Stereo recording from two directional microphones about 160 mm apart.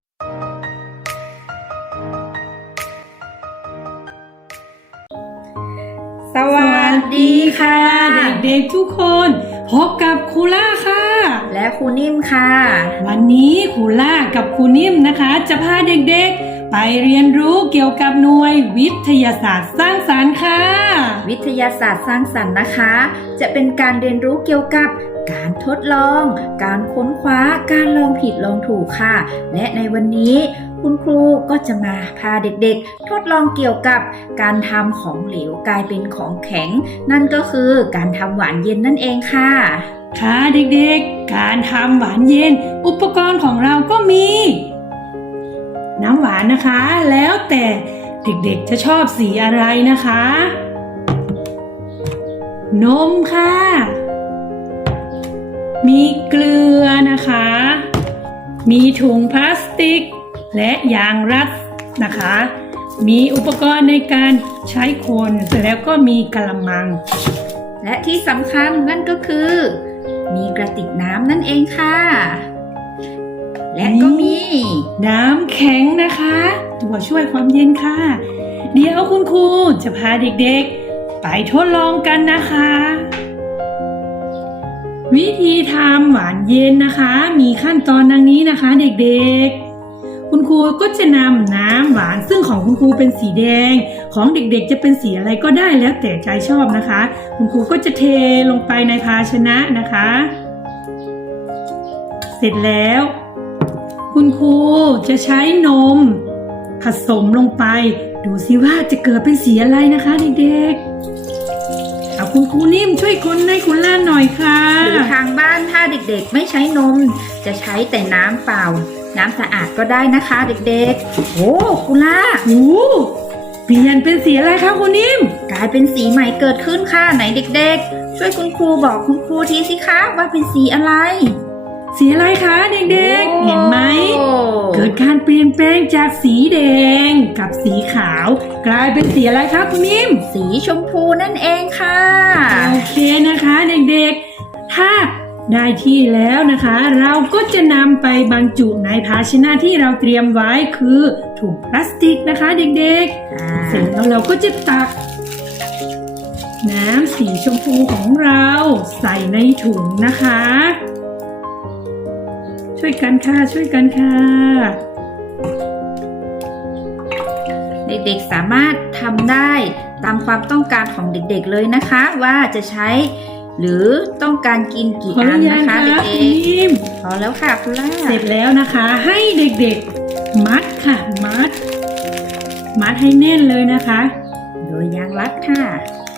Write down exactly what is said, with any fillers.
สวัสดีค่ะเด็กๆทุกคนพบกับครูล่าค่ะและครูนิ่มค่ะวันนี้ครูล่ากับครูนิ่มนะคะจะพาเด็กๆไปเรียนรู้เกี่ยวกับหน่วยวิทยาศาสตร์สร้างสรรค์ค่ะวิทยาศาสตร์สร้างสรรค์นะคะจะเป็นการเรียนรู้เกี่ยวกับการทดลองการค้นคว้าการลองผิดลองถูกค่ะและในวันนี้คุณครูก็จะมาพาเด็กๆทดลองเกี่ยวกับการทำของเหลวกลายเป็นของแข็งนั่นก็คือการทำหวานเย็นนั่นเองค่ะค่ะเด็กๆการทำหวานเย็นอุปกรณ์ของเราก็มีน้ำหวานนะคะแล้วแต่เด็กๆจะชอบสีอะไรนะคะนมค่ะมีเกลือนะคะมีถุงพลาสติกและยางรัดนะคะมีอุปกรณ์ในการใช้คนแล้วก็มีกะละมังและที่สำคัญนั่นก็คือมีกระติกน้ำนั่นเองค่ะและก็มีน้ำแข็งนะคะตัวช่วยความเย็นค่ะเดี๋ยวคุณครูจะพาเด็กๆไปทดลองกันนะคะวิธีทำหวานเย็นนะคะมีขั้นตอนดังนี้นะคะเด็กๆคุณครูก็จะนำน้ำหวานซึ่งของคุณครูเป็นสีแดงของเด็กๆจะเป็นสีอะไรก็ได้แล้วแต่ใจชอบนะคะคุณครูก็จะเทลงไปในภาชนะนะคะเสร็จแล้วคุณครูจะใช้นมผสมลงไปดูสิว่าจะเกิดเป็นสีอะไรนะคะเด็กๆเอาคุณครูนิ่มช่วยคนให้คุณล่าหน่อยค่ะหรือทางบ้านถ้าเด็กๆไม่ใช้นมจะใช้แต่น้ำเปล่าน้ำสะอาดก็ได้นะคะเด็กๆโอ้คุณล่าโอ้เปลี่ยนเป็นสีอะไรคะคุณนิ่มกลายเป็นสีใหม่เกิดขึ้นค่ะไหนเด็กๆช่วยคุณครูบอกคุณครูทีสิคะว่าเป็นสีอะไรสีอะไรคะเด็กๆเห็นไหมเกิดการเปลี่ยนแปลงจากสีแดงกับสีขาวกลายเป็นสีอะไรครับคุณนิ่มสีชมพูนั่นเองค่ะโอเคนะคะเด็กๆถ้าได้ที่แล้วนะคะเราก็จะนำไปบรรจุในภาชนะที่เราเตรียมไว้คือถุงพลาสติกนะคะเด็กๆเสร็จแล้วเราก็จะตักน้ำสีชมพูของเราใส่ในถุงนะคะช่วยกันค่ะช่วยกันค่ะเด็กๆสามารถทำได้ตามความต้องการของเด็กๆเลยนะคะว่าจะใช้หรือต้องการกินกี่อันนะคะเด็กๆพอแล้วค่ะคุณล่าเสร็จแล้วนะคะให้เด็กๆมัดค่ะมัดมัดให้แน่นเลยนะคะโดยยางรัดค่ะ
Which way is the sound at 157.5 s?
20° right (ahead or behind).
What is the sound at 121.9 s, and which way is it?
A woman's voice, centre (ahead or behind).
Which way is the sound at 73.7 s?
10° left (ahead or behind).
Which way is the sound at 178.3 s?
20° right (ahead or behind).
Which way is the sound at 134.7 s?
20° right (ahead or behind).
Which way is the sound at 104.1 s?
25° right (ahead or behind).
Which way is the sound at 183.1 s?
15° right (ahead or behind).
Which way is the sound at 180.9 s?
20° right (ahead or behind).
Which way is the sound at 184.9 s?
5° left (ahead or behind).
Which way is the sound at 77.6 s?
15° right (ahead or behind).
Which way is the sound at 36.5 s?
10° left (ahead or behind).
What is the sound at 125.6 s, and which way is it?
A woman's voice, centre (ahead or behind).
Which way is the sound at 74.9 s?
15° right (ahead or behind).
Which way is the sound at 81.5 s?
Centre (ahead or behind).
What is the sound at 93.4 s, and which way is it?
A woman's voice, 20° right (ahead or behind).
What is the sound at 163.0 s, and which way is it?
Speech, 10° right (ahead or behind).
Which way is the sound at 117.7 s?
Centre (ahead or behind).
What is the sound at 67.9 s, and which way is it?
A woman's voice, 10° left (ahead or behind).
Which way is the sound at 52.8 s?
20° right (ahead or behind).